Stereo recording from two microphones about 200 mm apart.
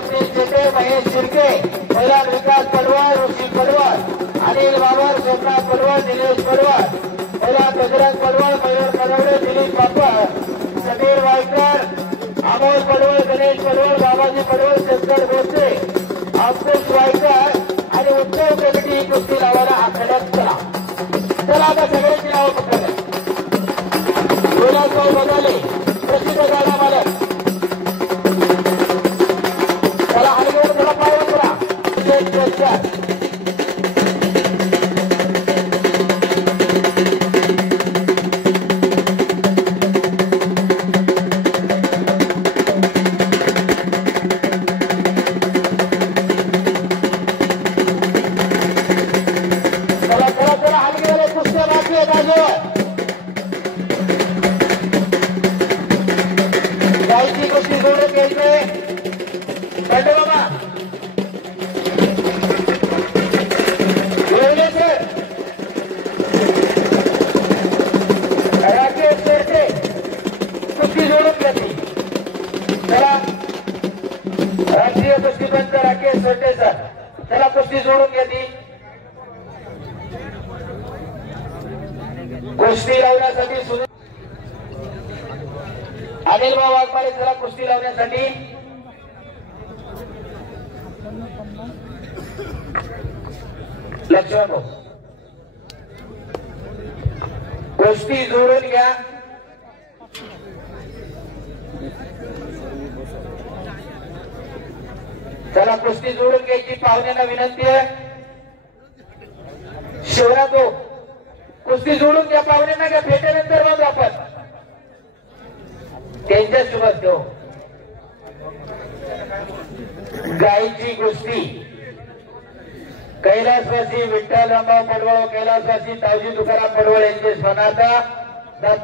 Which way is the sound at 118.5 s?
45° left (ahead or behind).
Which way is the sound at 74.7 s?
45° left (ahead or behind).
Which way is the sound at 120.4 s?
55° left (ahead or behind).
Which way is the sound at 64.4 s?
50° left (ahead or behind).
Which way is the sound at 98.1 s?
50° left (ahead or behind).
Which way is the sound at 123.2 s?
50° left (ahead or behind).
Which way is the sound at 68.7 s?
50° left (ahead or behind).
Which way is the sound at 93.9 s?
50° left (ahead or behind).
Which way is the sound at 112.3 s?
45° left (ahead or behind).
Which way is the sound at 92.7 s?
50° left (ahead or behind).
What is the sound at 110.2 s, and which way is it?
A man's voice, 35° left (ahead or behind).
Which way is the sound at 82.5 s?
50° left (ahead or behind).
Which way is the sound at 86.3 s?
35° left (ahead or behind).